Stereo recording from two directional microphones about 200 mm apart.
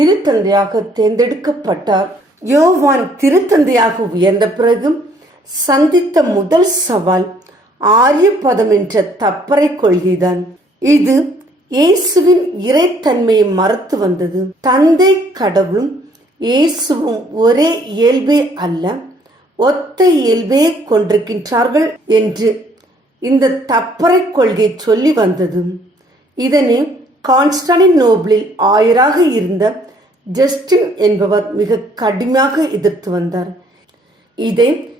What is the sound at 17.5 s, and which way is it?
A woman's voice, 20° right (ahead or behind).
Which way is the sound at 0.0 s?
20° right (ahead or behind).